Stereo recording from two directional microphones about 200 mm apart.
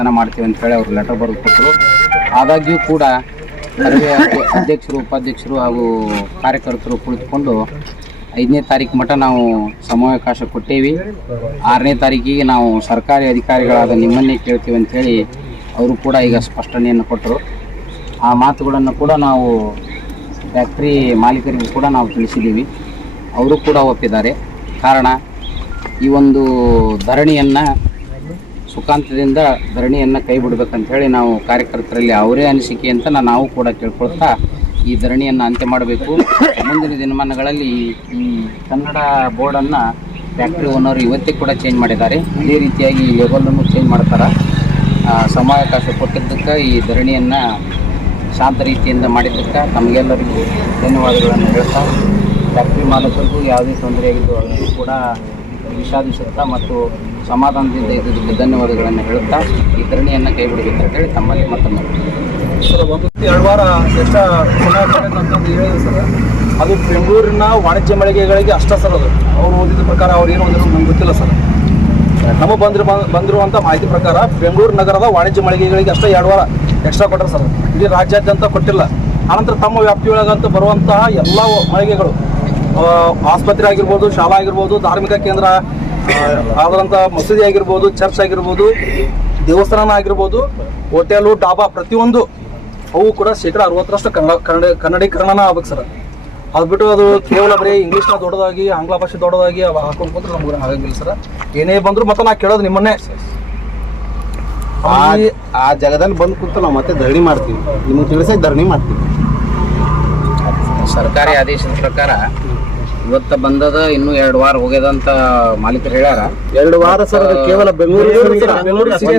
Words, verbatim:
ಮಾಡ್ತೀವಿ ಅಂತ ಹೇಳಿ ಅವರು ಲೆಟರ್ ಬರೆದು ಕೊಟ್ಟರು. ಆದಾಗ್ಯೂ ಕೂಡ ಕರವೇ ಅಧ್ಯಕ್ಷರು ಉಪಾಧ್ಯಕ್ಷರು ಹಾಗೂ ಕಾರ್ಯಕರ್ತರು ಕುಳಿತುಕೊಂಡು ಐದನೇ ತಾರೀಕು ಮಟ್ಟ ನಾವು ಸಮಯಾವಕಾಶ ಕೊಟ್ಟೇವಿ. ಆರನೇ ತಾರೀಕಿಗೆ ನಾವು ಸರ್ಕಾರಿ ಅಧಿಕಾರಿಗಳಾದ ನಿಮ್ಮನ್ನೇ ಕೇಳ್ತೀವಿ ಅಂಥೇಳಿ ಅವರು ಕೂಡ ಈಗ ಸ್ಪಷ್ಟನೆಯನ್ನು ಕೊಟ್ಟರು. ಆ ಮಾತುಗಳನ್ನು ಕೂಡ ನಾವು ಫ್ಯಾಕ್ಟ್ರಿ ಮಾಲೀಕರಿಗೂ ಕೂಡ ನಾವು ತಿಳಿಸಿದ್ದೀವಿ. ಅವರು ಕೂಡ ಒಪ್ಪಿದ್ದಾರೆ. ಕಾರಣ ಈ ಒಂದು ಧರಣಿಯನ್ನು ಸುಖಾಂತದಿಂದ ಧರಣಿಯನ್ನು ಕೈ ಬಿಡಬೇಕಂತ ಹೇಳಿ ನಾವು ಕಾರ್ಯಕರ್ತರಲ್ಲಿ ಅವರೇ ಅನಿಸಿಕೆ ಅಂತ ನಾವು ಕೂಡ ಕೇಳ್ಕೊಳ್ತಾ ಈ ಧರಣಿಯನ್ನು ಅಂತ್ಯ ಮಾಡಬೇಕು. ಮುಂದಿನ ದಿನಮಾನಗಳಲ್ಲಿ ಈ ಕನ್ನಡ ಬೋರ್ಡನ್ನು ಫ್ಯಾಕ್ಟ್ರಿ ಓನರ್ ಇವತ್ತೇ ಕೂಡ ಚೇಂಜ್ ಮಾಡಿದ್ದಾರೆ. ಅದೇ ರೀತಿಯಾಗಿ ಈ ಲೇಬಲನ್ನು ಚೇಂಜ್ ಮಾಡ್ತಾರೆ. ಸಮಯಾವಕಾಶ ಕೊಟ್ಟಿದ್ದಕ್ಕೆ ಈ ಧರಣಿಯನ್ನು ಶಾಂತ ರೀತಿಯಿಂದ ಮಾಡಿದ್ದಕ್ಕೆ ತಮಗೆಲ್ಲರಿಗೂ ಧನ್ಯವಾದಗಳನ್ನು ಹೇಳ್ತಾ ಫ್ಯಾಕ್ಟ್ರಿ ಮಾಲೀಕರಿಗೂ ಯಾವುದೇ ತೊಂದರೆ ಆಗಿದ್ದು ಅವರಿಗೂ ಕೂಡ ವಿಷಾದಿಸುತ್ತಾ ಮತ್ತು ಸಮಾಧಾನದಿಂದ ಇದ್ದಕ್ಕೆ ಧನ್ಯವಾದಗಳನ್ನು ಹೇಳುತ್ತಾ ಈ ಧರಣಿಯನ್ನು ಕೈ ಬಿಡಬೇಕಂತ ಹೇಳಿ ತಮ್ಮಲ್ಲಿ ಮತ್ತೊಮ್ಮೆ ಸರ್ ಒಂದು ಎರಡು ವಾರ ಎಷ್ಟ ಅಂತಂದು ಹೇಳಿದ್ರು ಸರ್. ಅದು ಬೆಂಗಳೂರಿನ ವಾಣಿಜ್ಯ ಮಳಿಗೆಗಳಿಗೆ ಅಷ್ಟೇ ಸರ್. ಅದು ಅವ್ರು ಓದಿದ ಪ್ರಕಾರ ಅವ್ರು ಏನು ಓದಿದ್ರು ನಮ್ಗೆ ಗೊತ್ತಿಲ್ಲ ಸರ್. ನಮಗೆ ಬಂದ್ರು ಬಂದಿರುವಂಥ ಮಾಹಿತಿ ಪ್ರಕಾರ ಬೆಂಗಳೂರು ನಗರದ ವಾಣಿಜ್ಯ ಮಳಿಗೆಗಳಿಗೆ ಅಷ್ಟೇ ಎರಡು ವಾರ ಎಕ್ಸ್ಟ್ರಾ ಕೊಟ್ಟರು ಸರ್. ಇಡೀ ರಾಜ್ಯಾದ್ಯಂತ ಕೊಟ್ಟಿಲ್ಲ. ಆನಂತರ ತಮ್ಮ ವ್ಯಾಪ್ತಿಯೊಳಗಂತ ಬರುವಂತಹ ಎಲ್ಲ ಮಳಿಗೆಗಳು ಆಸ್ಪತ್ರೆ ಆಗಿರ್ಬೋದು, ಶಾಲಾ ಆಗಿರ್ಬೋದು, ಧಾರ್ಮಿಕ ಕೇಂದ್ರ ಆದಂಥ ಮಸೂದಿ ಆಗಿರ್ಬೋದು, ಚರ್ಚ್ ಆಗಿರ್ಬೋದು, ದೇವಸ್ಥಾನ ಆಗಿರ್ಬೋದು, ಹೋಟೆಲು, ಡಾಬಾ ಪ್ರತಿಯೊಂದು ಅವು ಕೂಡ ಶೇಕಡ ಅರವತ್ತರಷ್ಟು ಕನ್ನಡ ಕನ್ನಡ ಕನ್ನಡೀಕರಣನ ಆಗ್ಬೇಕು ಸರ್. ಅದು ಬಿಟ್ಟು ಅದು ಕೇವಲ ಬರೀ ಇಂಗ್ಲೀಷ್ನ ದೊಡ್ಡದಾಗಿ ಆಂಗ್ಲ ಭಾಷೆ ದೊಡ್ಡದಾಗಿ ಹಾಕೊಂಡು ಬಂದ್ರೆ ನಮ್ಗೆ ಆಗಂಗಿಲ್ಲ ಸರ್. ಏನೇ ಬಂದ್ರು ಮತ್ತೆ ನಾ ಕೇಳೋದು ನಿಮ್ಮನ್ನೇ ಆ ಜಾಗದಲ್ಲಿ ಬಂದು ಕೂತು ನಾವು ಮತ್ತೆ ಧರಣಿ ಮಾಡ್ತೀವಿ. ನಿಮ್ಗೆ ತಿಳಿಸಿ ಧರಣಿ ಮಾಡ್ತೀವಿ. ಸರ್ಕಾರಿ ಆದೇಶದ ಪ್ರಕಾರ ಇವತ್ತು ಬಂದದ ಇನ್ನೂ ಎರಡು ವಾರ ಹೋಗ್ಯದಂತ ಮಾಲೀಕರು ಹೇಳ್ಯಾರ. ಎರಡು ವಾರ ಸರ್ ಕೇವಲ ಬೆಂಗಳೂರು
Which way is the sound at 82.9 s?
20° left (ahead or behind).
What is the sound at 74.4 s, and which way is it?
Speech, 15° left (ahead or behind).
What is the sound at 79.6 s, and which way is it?
Speech, 15° left (ahead or behind).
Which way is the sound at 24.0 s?
25° left (ahead or behind).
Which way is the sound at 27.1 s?
30° left (ahead or behind).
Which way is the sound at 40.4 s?
30° left (ahead or behind).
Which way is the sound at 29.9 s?
25° left (ahead or behind).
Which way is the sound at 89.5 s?
15° left (ahead or behind).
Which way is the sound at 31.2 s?
25° left (ahead or behind).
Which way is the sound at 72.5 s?
15° left (ahead or behind).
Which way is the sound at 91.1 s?
15° left (ahead or behind).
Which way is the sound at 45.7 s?
30° left (ahead or behind).